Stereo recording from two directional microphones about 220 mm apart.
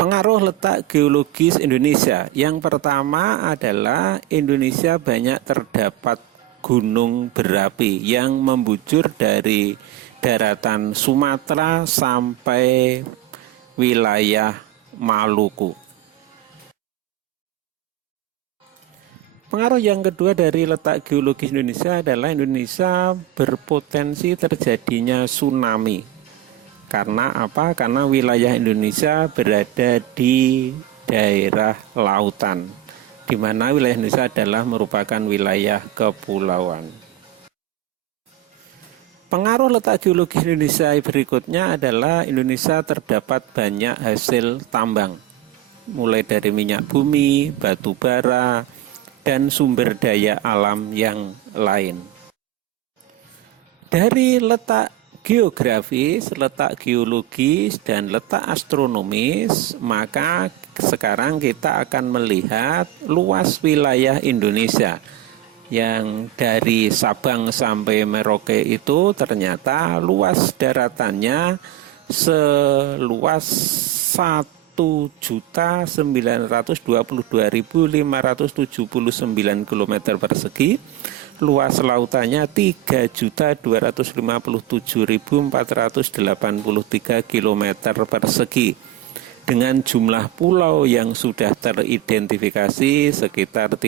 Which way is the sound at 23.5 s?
40° right (ahead or behind).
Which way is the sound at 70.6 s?
45° right (ahead or behind).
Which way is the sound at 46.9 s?
50° right (ahead or behind).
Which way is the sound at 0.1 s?
45° right (ahead or behind).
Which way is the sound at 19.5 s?
45° right (ahead or behind).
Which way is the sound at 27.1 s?
45° right (ahead or behind).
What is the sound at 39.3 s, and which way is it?
Speech, 45° right (ahead or behind).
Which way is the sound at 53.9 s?
45° right (ahead or behind).